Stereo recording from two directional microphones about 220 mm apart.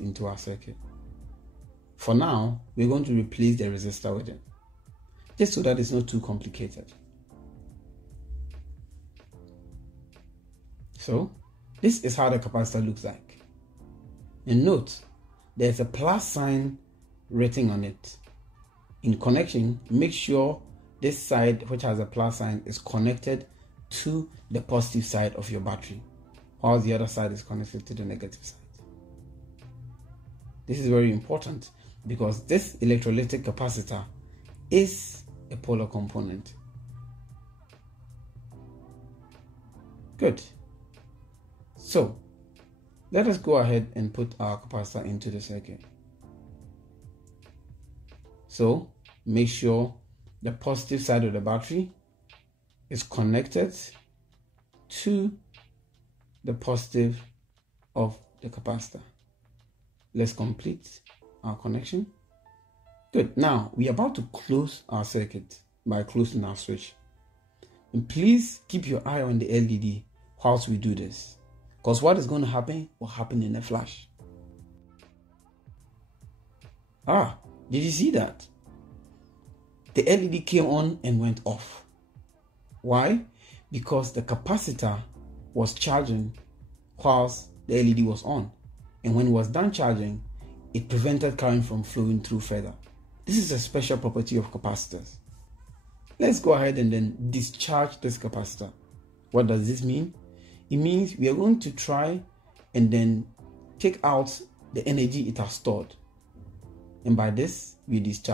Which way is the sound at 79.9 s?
30° right (ahead or behind).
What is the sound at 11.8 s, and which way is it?
Speech, 30° right (ahead or behind).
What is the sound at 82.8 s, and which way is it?
Speech, 30° right (ahead or behind).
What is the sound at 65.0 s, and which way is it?
Speech, 30° right (ahead or behind).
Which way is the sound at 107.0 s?
30° right (ahead or behind).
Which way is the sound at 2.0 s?
30° right (ahead or behind).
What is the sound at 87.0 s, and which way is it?
Speech, 25° right (ahead or behind).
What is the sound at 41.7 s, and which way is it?
Music, 25° right (ahead or behind).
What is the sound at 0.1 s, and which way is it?
Speech, 30° right (ahead or behind).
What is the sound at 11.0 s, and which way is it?
Music, 30° right (ahead or behind).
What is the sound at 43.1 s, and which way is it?
Speech, 30° right (ahead or behind).